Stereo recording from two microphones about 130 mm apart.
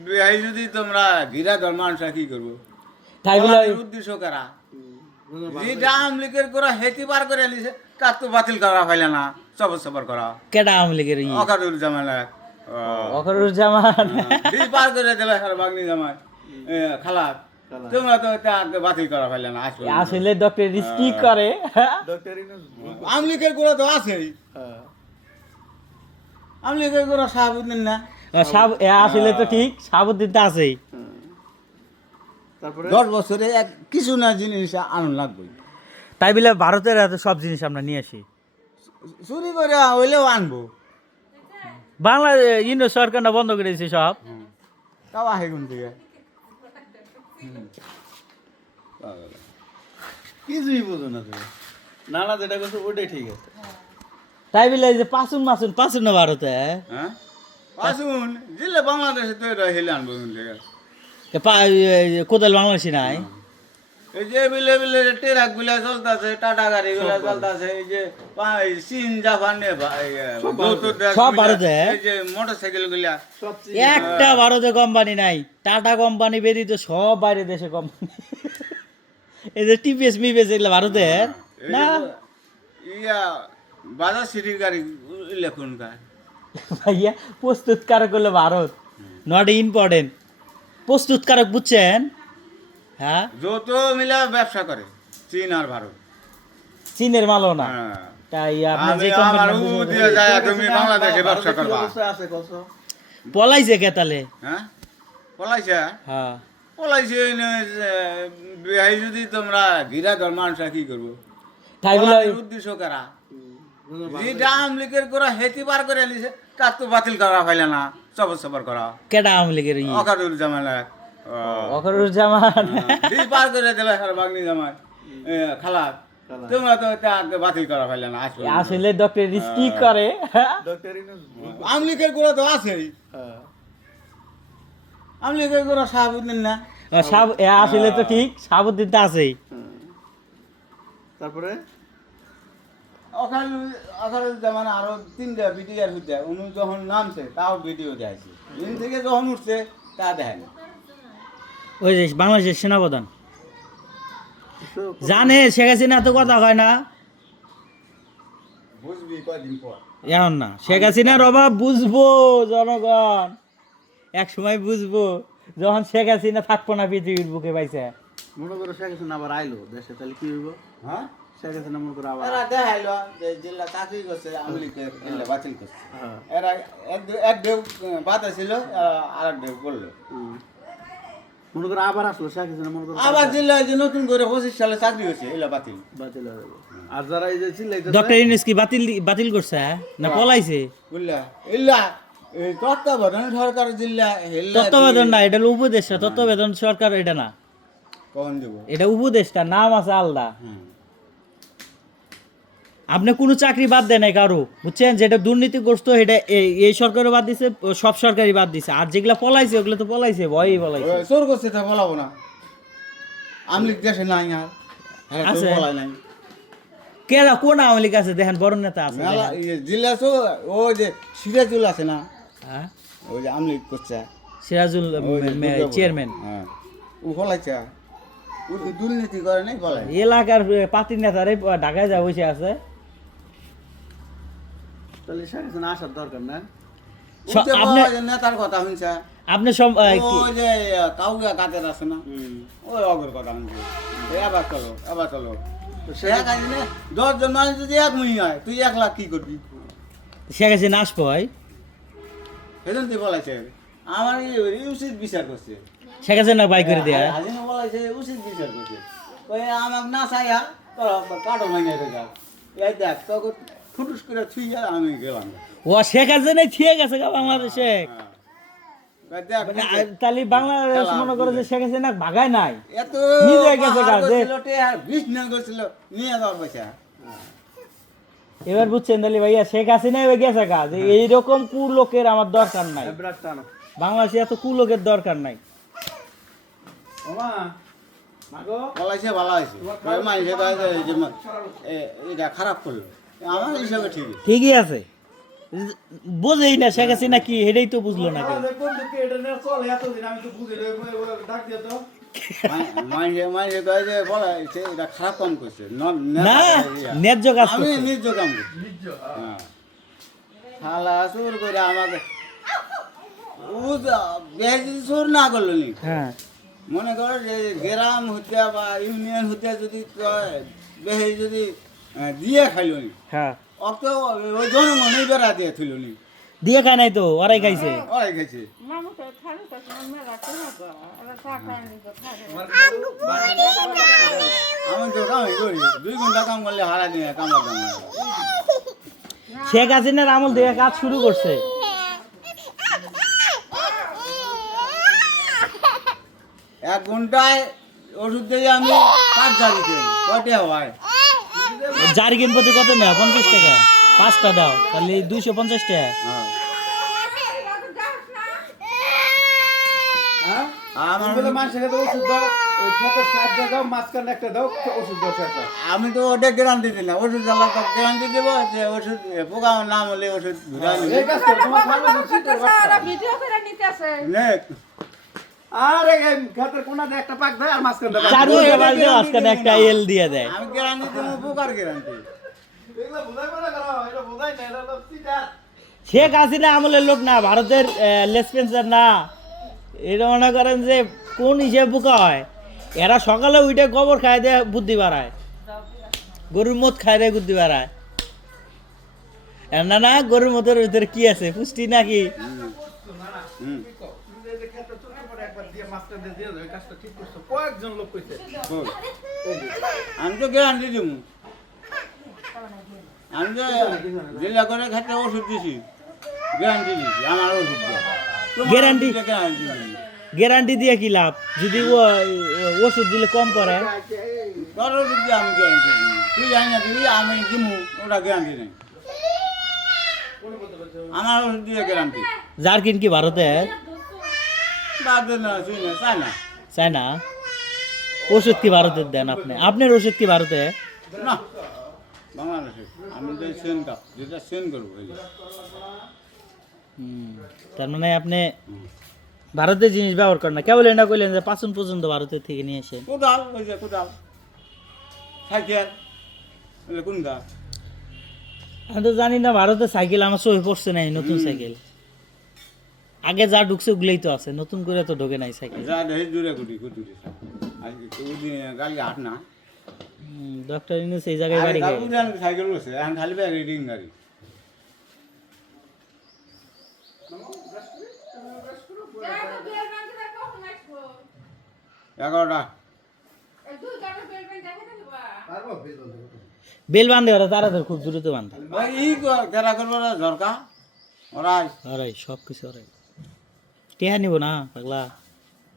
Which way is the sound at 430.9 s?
50° left (ahead or behind).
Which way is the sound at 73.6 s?
75° left (ahead or behind).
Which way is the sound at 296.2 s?
60° left (ahead or behind).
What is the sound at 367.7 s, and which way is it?
A man's voice, 40° left (ahead or behind).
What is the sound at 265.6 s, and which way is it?
A man's voice, 80° left.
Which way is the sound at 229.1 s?
30° left (ahead or behind).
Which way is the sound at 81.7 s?
60° left (ahead or behind).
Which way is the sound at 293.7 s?
40° left (ahead or behind).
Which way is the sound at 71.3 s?
45° left (ahead or behind).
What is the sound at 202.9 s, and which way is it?
A man's voice, 90° left.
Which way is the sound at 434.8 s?
40° left (ahead or behind).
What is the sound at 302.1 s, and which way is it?
Speech, 70° left (ahead or behind).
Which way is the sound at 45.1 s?
25° left (ahead or behind).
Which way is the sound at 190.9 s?
50° left (ahead or behind).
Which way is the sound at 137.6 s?
70° left (ahead or behind).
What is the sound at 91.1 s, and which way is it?
Speech, 90° left.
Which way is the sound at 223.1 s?
70° left (ahead or behind).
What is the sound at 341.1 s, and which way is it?
Baby cry, 40° right (ahead or behind).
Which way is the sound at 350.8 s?
35° right (ahead or behind).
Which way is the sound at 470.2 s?
55° left (ahead or behind).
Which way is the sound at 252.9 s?
45° left (ahead or behind).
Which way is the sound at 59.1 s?
55° left (ahead or behind).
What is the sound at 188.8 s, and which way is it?
A man's voice, 75° left (ahead or behind).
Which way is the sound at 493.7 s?
65° left (ahead or behind).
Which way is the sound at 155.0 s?
80° left.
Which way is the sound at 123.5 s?
45° left (ahead or behind).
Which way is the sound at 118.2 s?
35° left (ahead or behind).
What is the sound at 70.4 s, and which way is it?
Speech, 10° left (ahead or behind).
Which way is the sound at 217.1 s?
90° left.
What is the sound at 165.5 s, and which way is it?
Speech, 50° left (ahead or behind).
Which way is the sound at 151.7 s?
70° left (ahead or behind).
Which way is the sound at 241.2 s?
50° left (ahead or behind).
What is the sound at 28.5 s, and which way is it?
Speech, 90° left.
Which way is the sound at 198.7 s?
75° left (ahead or behind).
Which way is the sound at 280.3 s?
55° left (ahead or behind).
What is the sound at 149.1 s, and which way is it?
Speech, 30° left (ahead or behind).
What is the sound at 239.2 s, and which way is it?
A man's voice, 70° left (ahead or behind).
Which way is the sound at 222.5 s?
90° left.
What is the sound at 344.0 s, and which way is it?
Crying, 15° right (ahead or behind).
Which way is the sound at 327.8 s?
35° left (ahead or behind).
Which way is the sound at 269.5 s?
75° left (ahead or behind).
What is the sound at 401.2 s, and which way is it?
Speech, 90° left.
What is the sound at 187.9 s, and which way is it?
A man's voice, 80° left.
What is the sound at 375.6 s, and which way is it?
Speech, 15° left (ahead or behind).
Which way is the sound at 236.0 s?
20° left (ahead or behind).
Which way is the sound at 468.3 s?
40° left (ahead or behind).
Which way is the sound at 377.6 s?
20° left (ahead or behind).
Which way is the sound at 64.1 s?
50° left (ahead or behind).